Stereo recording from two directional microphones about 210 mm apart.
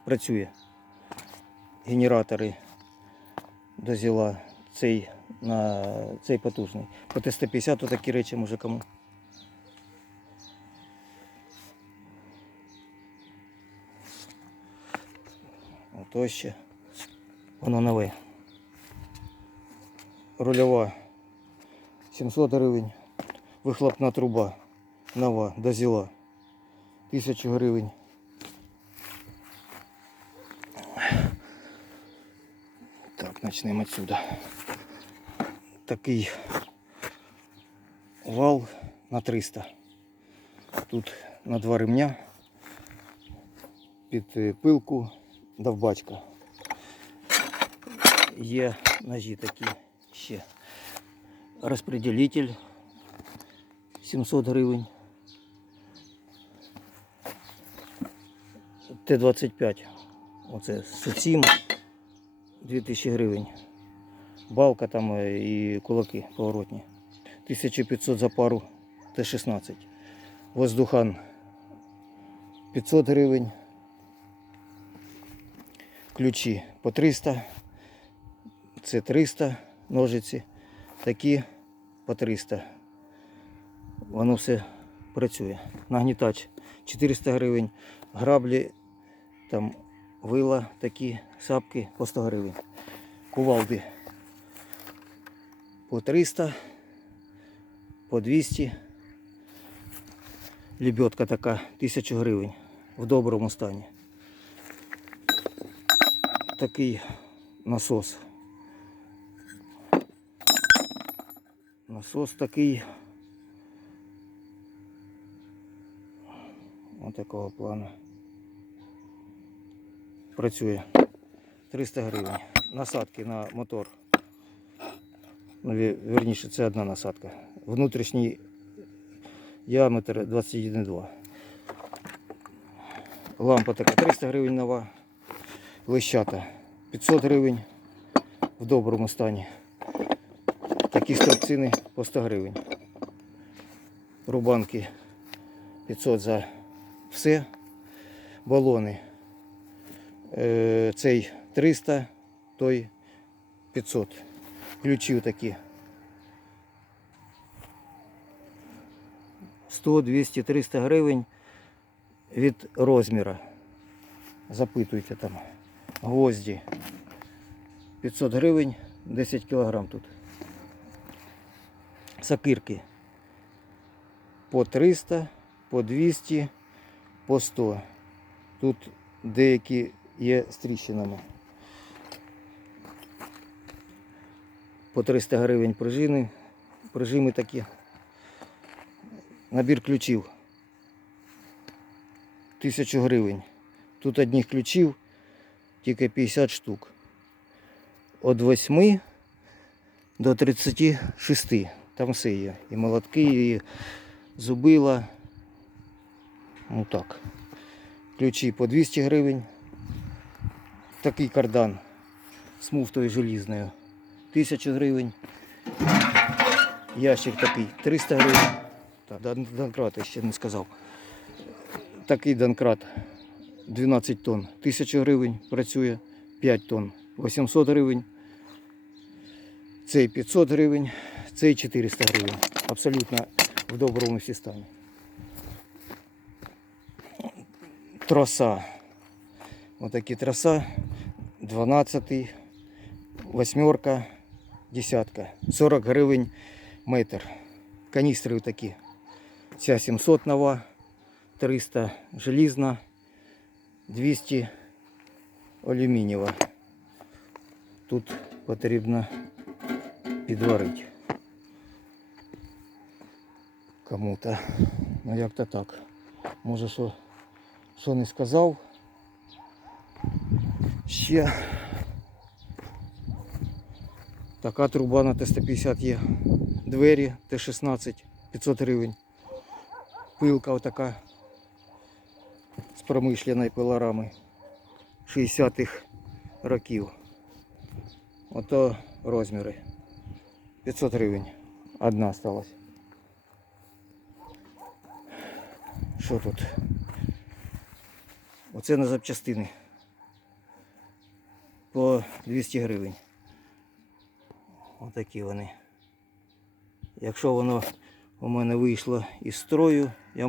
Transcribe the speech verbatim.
працює. Генератори дозіла, цей, на, цей потужний. По Т сто п'ятдесят такі речі може кому. Ото ще воно нове. Рульова сімсот гривень, вихлопна труба нова, дозіла тисячу гривень. Так, почнемо відсюди. Такий вал на триста. Тут на два ремня під пилку довбачка. Є ножі такі ще. Розпределитель сімсот гривень. Т двадцять п'ять. Оце сім дві тисячі гривень. Балка там і кулаки поворотні. тисяча п'ятсот за пару Т шістнадцять. Воздухан п'ятсот гривень. Ключі по триста. Це триста ножиці. Такі по триста. Воно все працює. Нагнітач чотириста гривень. Граблі, там вила, такі сапки по сто гривень. Кувалди по триста, по двісті. Лебедка така тисячу гривень. В доброму стані. Такий насос. Насос такий. Ось такого плану. Працює. триста гривень. Насадки на мотор. Ну, вірніше, це одна насадка. Внутрішній діаметр двадцять один два. Лампа така триста гривень нова. Лещата п'ятсот гривень в доброму стані. Такі струбцини по сто гривень. Рубанки п'ятсот за все. Балони. Цей триста, той п'ятсот. Ключі такі. сто, двісті, триста гривень. від розміру. Запитуйте там. Гвозді. п'ятсот гривень, десять кілограм тут. Сокирки. По триста, по двісті, по сто. Тут деякі є з тріщинами. По триста гривень пружини, прижими такі. Набір ключів. тисячу гривень. Тут одних ключів тільки п'ятдесят штук. Від восьми до тридцяти шести. Там все є. І молотки, і зубила. Ну так. Ключі по двісті гривень. Такий кардан з муфтою желізною. тисячу гривень. Ящик такий триста гривень. Так, донкрат я ще не сказав. Такий донкрат дванадцять тонн. тисячу гривень працює. п'ять тонн. вісімсот гривень. Цей п'ятсот гривень. Цей чотириста гривень. Абсолютно в доброму стані. Троса. Ось такі троса. дванадцятий, восьмерка, десятка. сорок гривень метр. Каністри такі. Ця сімсот нова, триста желізна, двісті алюмінієва. Тут потрібно підварити кому-то. Ну як-то так. Може що, що не сказав. Ще така труба на Т сто п'ятдесят є. Двері Т шістнадцять, п'ятсот гривень. Пилка отака з промишленої пилорами шістдесятих років. Ото розміри. п'ятсот гривень. Одна осталась. Що тут? Оце на запчастини. По двісті гривень. Отакі вони. Якщо воно у мене вийшло із строю, я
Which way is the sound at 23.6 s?
5° left (ahead or behind).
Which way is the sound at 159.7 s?
5° left (ahead or behind).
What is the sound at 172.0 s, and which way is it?
Speech, 5° left (ahead or behind).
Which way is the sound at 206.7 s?
Centre (ahead or behind).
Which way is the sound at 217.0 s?
5° left (ahead or behind).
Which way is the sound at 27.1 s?
5° left (ahead or behind).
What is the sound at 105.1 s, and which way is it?
Clink, centre (ahead or behind).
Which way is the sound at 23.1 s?
30° left (ahead or behind).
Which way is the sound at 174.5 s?
5° left (ahead or behind).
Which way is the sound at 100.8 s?
Centre (ahead or behind).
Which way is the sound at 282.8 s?
5° left (ahead or behind).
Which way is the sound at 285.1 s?
5° left (ahead or behind).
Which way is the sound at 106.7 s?
10° left (ahead or behind).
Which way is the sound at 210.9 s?
Centre (ahead or behind).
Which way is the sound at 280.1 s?
5° left (ahead or behind).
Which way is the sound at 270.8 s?
5° right (ahead or behind).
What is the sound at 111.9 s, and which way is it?
Speech, 5° left (ahead or behind).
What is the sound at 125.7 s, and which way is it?
Speech, 5° left (ahead or behind).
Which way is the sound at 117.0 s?
5° left (ahead or behind).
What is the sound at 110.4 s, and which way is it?
Bicycle bell, 5° left (ahead or behind).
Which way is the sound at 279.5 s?
30° right (ahead or behind).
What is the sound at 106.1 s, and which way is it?
Bicycle bell, 15° left (ahead or behind).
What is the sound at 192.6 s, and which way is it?
Speech, 5° left (ahead or behind).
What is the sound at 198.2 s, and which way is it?
Speech, 5° right (ahead or behind).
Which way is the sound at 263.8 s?
15° right (ahead or behind).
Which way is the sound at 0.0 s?
Centre (ahead or behind).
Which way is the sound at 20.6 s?
Centre (ahead or behind).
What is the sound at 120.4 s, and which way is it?
Speech, 5° left (ahead or behind).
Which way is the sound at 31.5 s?
20° right (ahead or behind).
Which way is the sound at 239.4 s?
5° left (ahead or behind).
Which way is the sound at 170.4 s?
20° left (ahead or behind).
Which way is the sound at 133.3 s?
5° left (ahead or behind).